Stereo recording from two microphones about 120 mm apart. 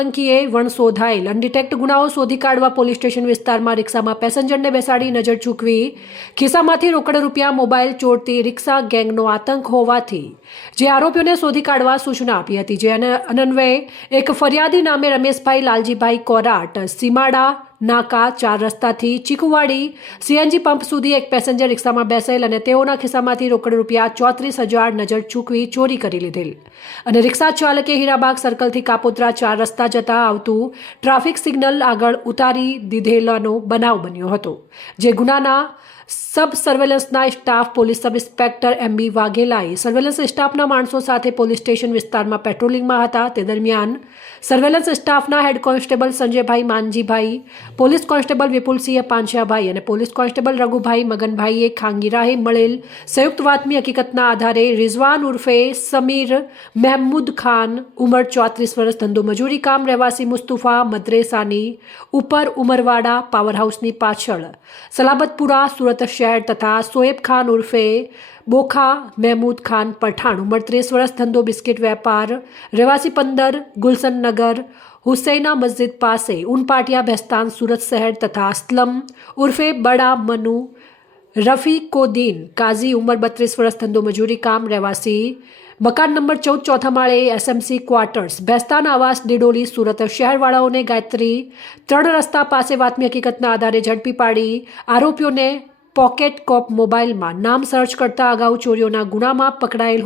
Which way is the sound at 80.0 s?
20° left (ahead or behind).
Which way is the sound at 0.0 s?
20° left (ahead or behind).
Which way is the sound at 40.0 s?
25° left (ahead or behind).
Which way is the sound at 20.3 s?
25° left (ahead or behind).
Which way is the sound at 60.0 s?
20° left (ahead or behind).